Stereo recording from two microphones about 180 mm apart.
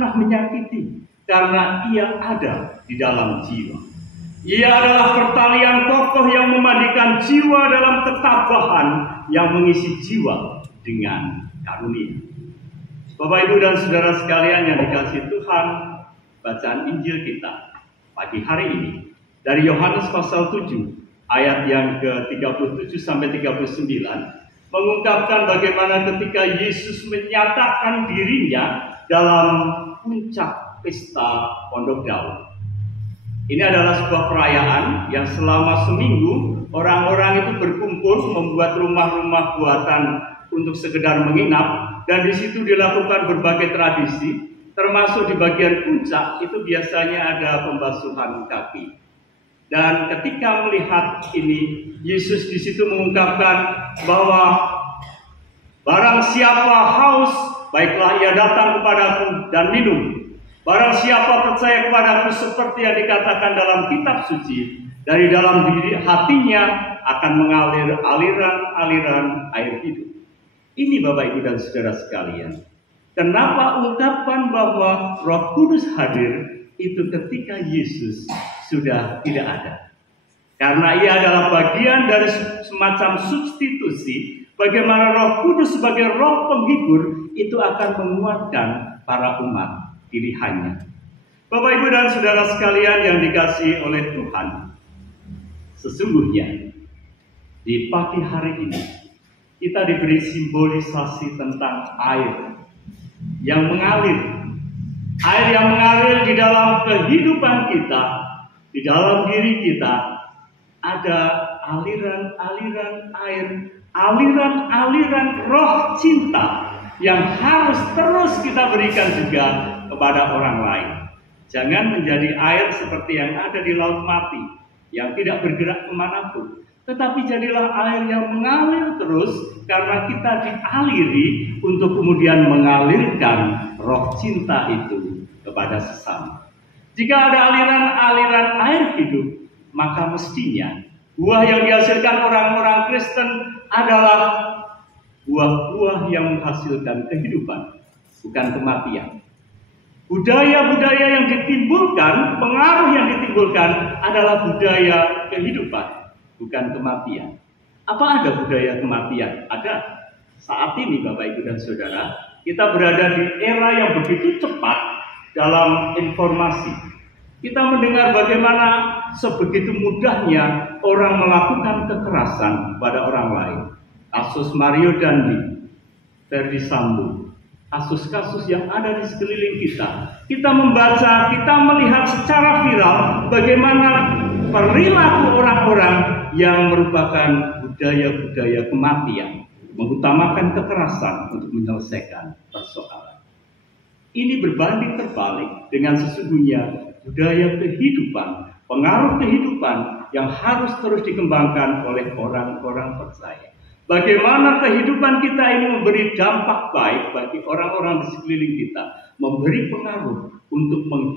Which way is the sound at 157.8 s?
55° left (ahead or behind).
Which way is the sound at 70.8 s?
55° left (ahead or behind).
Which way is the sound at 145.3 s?
55° left (ahead or behind).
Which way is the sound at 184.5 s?
55° left (ahead or behind).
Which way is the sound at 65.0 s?
55° left (ahead or behind).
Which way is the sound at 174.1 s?
55° left (ahead or behind).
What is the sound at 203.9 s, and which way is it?
A man's voice, 55° left (ahead or behind).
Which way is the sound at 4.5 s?
55° left (ahead or behind).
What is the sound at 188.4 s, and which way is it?
A man's voice, 55° left (ahead or behind).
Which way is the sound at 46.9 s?
55° left (ahead or behind).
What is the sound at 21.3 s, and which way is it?
A man's voice, 55° left (ahead or behind).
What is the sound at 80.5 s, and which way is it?
A man's voice, 55° left (ahead or behind).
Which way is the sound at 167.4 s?
55° left (ahead or behind).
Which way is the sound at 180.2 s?
55° left (ahead or behind).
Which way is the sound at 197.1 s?
55° left (ahead or behind).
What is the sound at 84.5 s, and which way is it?
Mantra, 55° left (ahead or behind).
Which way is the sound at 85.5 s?
55° left (ahead or behind).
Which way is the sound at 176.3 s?
55° left (ahead or behind).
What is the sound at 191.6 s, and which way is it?
A man's voice, 55° left (ahead or behind).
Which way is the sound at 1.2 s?
55° left (ahead or behind).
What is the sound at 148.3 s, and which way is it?
A man's voice, 55° left (ahead or behind).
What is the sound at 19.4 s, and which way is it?
Mantra, 55° left (ahead or behind).